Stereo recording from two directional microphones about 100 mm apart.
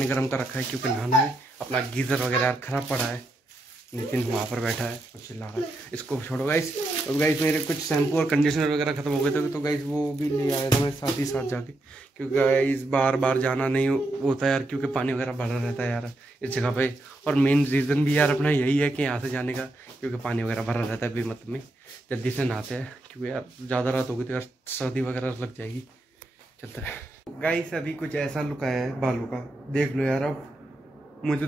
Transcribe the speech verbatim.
गर्म कर रखा है क्योंकि नहाना है। अपना गीज़र वगैरह यार ख़राब पड़ा है। नितिन वहाँ पर बैठा है और चिल्ला रहा है, इसको छोड़ो गाइस। तो गाइस मेरे कुछ शैम्पू और कंडीशनर वगैरह ख़त्म हो गए थे, तो गाइस वो भी ले आया था मैं साथ ही साथ जाके, क्योंकि गाइस बार बार जाना नहीं होता यार, क्योंकि पानी वगैरह भरा रहता है यार इस जगह पे। और मेन रीज़न भी यार अपना यही है कि यहाँ से जाने का, क्योंकि पानी वगैरह भरा रहता है बेमतलब में। जल्दी से नहाते हैं क्योंकि यार ज़्यादा रात होगी तो यार सर्दी वगैरह लग जाएगी। चलता है गाइस, अभी कुछ ऐसा लुक आया है बालों का, देख लो यार। अब मुझे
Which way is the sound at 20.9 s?
20° left (ahead or behind).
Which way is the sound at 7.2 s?
20° left (ahead or behind).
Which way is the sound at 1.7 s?
5° left (ahead or behind).